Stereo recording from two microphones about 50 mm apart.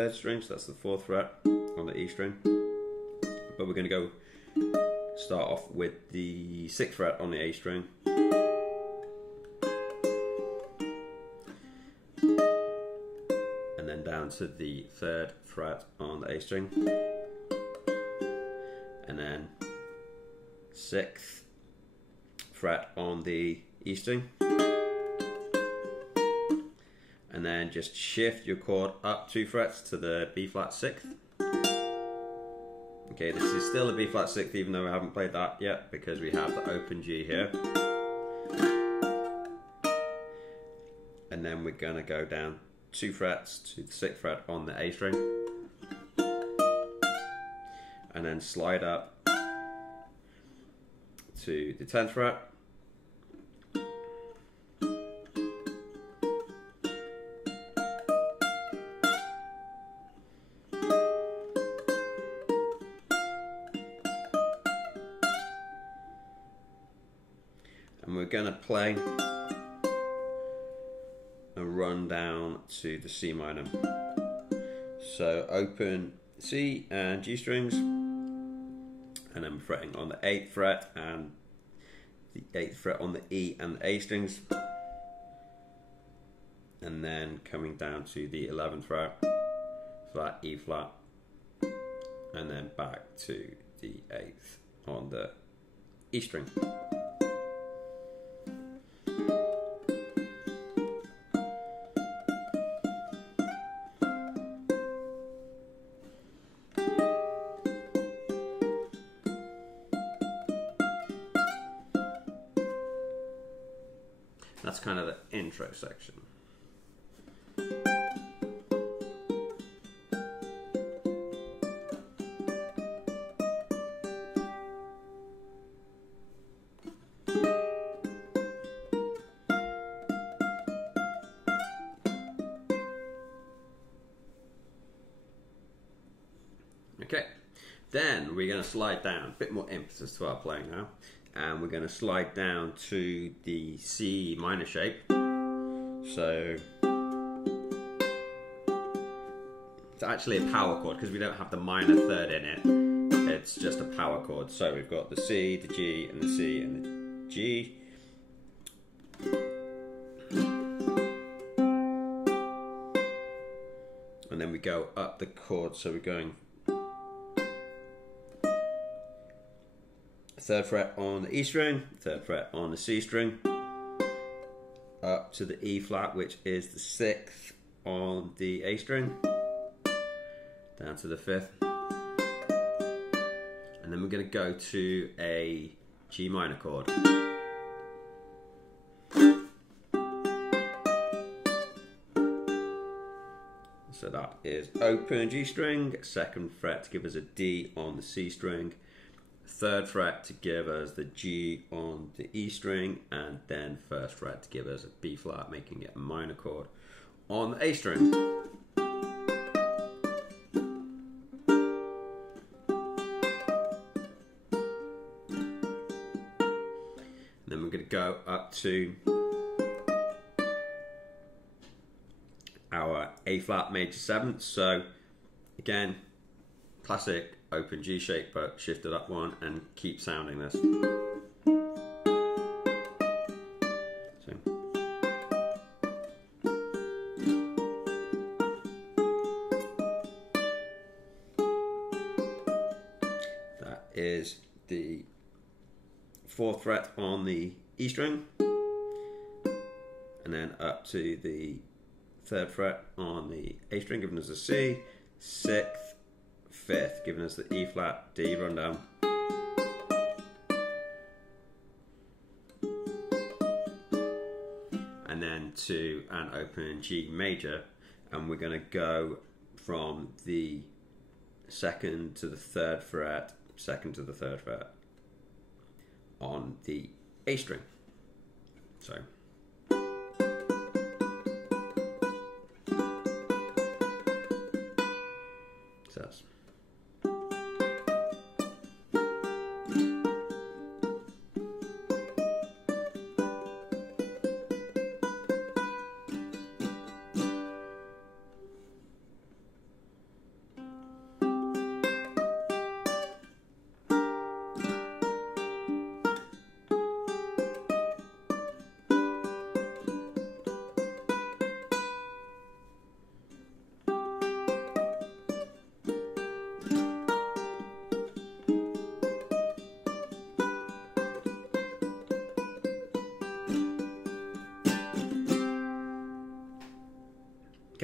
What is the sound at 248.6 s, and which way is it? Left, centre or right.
Music, centre.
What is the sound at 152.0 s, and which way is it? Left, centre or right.
Music, centre.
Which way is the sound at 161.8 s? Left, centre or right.
Left.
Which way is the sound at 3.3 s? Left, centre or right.
Left.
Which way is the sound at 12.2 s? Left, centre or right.
Centre.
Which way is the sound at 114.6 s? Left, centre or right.
Centre.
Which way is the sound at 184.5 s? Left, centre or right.
Centre.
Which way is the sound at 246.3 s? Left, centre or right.
Centre.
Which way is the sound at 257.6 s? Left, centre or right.
Centre.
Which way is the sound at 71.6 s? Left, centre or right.
Centre.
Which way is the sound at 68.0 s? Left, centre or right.
Centre.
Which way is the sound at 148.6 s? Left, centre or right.
Centre.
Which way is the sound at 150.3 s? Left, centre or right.
Centre.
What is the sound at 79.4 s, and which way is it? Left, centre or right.
Speech, centre.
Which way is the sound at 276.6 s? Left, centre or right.
Centre.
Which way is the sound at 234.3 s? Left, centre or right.
Centre.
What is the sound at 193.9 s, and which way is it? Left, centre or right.
Speech, centre.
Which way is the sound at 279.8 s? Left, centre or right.
Centre.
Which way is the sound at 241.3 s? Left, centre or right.
Centre.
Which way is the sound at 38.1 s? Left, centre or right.
Centre.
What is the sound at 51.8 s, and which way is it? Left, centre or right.
Speech, centre.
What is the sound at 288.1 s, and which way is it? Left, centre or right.
Music, centre.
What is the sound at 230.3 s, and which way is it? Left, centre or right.
Music, centre.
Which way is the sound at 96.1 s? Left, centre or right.
Centre.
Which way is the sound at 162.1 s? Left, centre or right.
Centre.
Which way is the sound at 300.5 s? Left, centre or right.
Centre.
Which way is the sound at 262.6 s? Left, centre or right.
Centre.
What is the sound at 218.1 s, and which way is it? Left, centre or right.
Speech, centre.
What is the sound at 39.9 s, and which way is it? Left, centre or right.
Music, centre.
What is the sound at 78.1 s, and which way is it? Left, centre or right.
Music, centre.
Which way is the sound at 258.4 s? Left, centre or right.
Centre.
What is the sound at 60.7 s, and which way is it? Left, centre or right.
Music, centre.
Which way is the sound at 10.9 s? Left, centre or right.
Centre.